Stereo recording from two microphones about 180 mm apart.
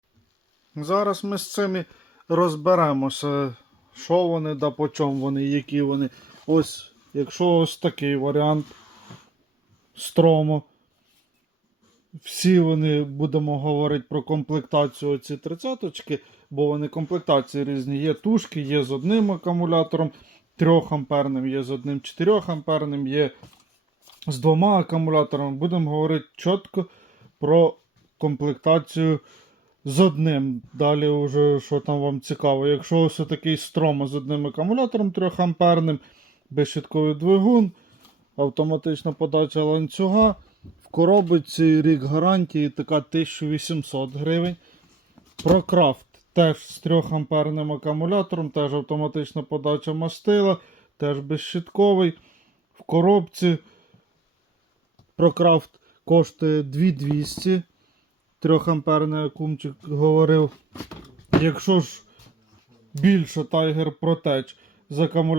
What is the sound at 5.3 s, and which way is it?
Speech, 50° right (ahead or behind).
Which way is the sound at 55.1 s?
60° right (ahead or behind).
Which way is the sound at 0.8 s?
5° right (ahead or behind).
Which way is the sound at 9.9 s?
40° right (ahead or behind).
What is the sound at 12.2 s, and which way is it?
Speech, 45° right (ahead or behind).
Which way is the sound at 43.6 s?
45° right (ahead or behind).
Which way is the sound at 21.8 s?
45° right (ahead or behind).